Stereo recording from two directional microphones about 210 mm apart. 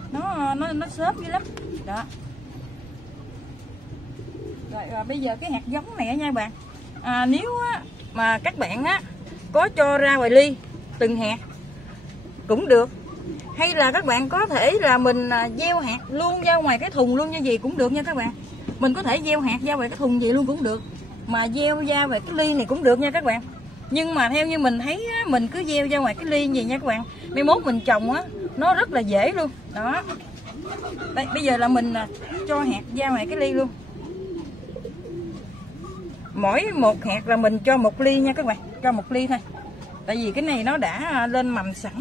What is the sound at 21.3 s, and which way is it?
A woman's voice, 25° right (ahead or behind).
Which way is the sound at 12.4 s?
10° left (ahead or behind).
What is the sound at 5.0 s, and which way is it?
Speech, 20° right (ahead or behind).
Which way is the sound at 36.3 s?
5° left (ahead or behind).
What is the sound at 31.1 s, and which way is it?
A woman's voice, centre (ahead or behind).